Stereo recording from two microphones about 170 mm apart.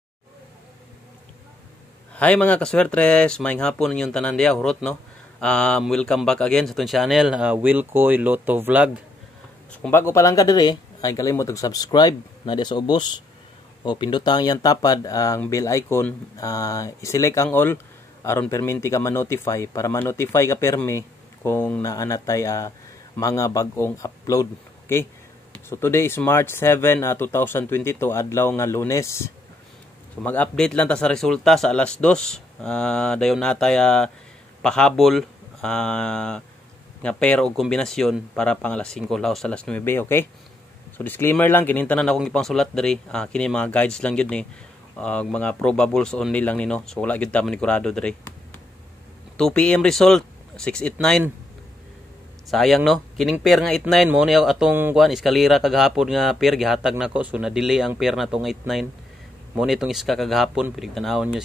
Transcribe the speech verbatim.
Hi mga kaswertres, maayong hapon ninyong tanan diya, hurot no. Um, welcome back again sa itong channel, uh, Wilcoy Lotto Vlog. So kung bago pa lang ka diri, ay kalimot mag-subscribe na diya sa ubos. O pindutang yan tapad ang bell icon, uh, iselect ang all, aron perminti ka ma-notify, para ma-notify ka permi kung naanatay uh, mga bagong upload. Okay? So today is March seventh, uh, two thousand twenty-two, adlaw nga Lunes. So mag-update lang ta sa resulta sa alas dos. Uh, dayon natay uh, pahabol uh, nga pair o kombinasyon para pang alas singko laos sa alas nuwebe, okay? So disclaimer lang, kinintanan akong ipang sulat diri. Uh, kini mga guides lang gyud ni, uh, mga probables only lang ni no. So wala gyud ta manigurado diri. two p m result six eighty-nine. Sayang no. Kining pair nga eighty-nine mo ni atong kuan eskalera kagahapon nga pair gihatag nako, so na delay ang pair na tong eighty-nine. Mo ni itong iska kagahapon, pinigtanawon nyo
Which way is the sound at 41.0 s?
10° left (ahead or behind).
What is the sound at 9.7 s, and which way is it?
Speech, 10° left (ahead or behind).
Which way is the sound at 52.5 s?
Centre (ahead or behind).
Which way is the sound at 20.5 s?
15° left (ahead or behind).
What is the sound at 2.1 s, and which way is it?
A man's voice, 10° left (ahead or behind).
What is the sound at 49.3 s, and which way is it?
Speech, 5° left (ahead or behind).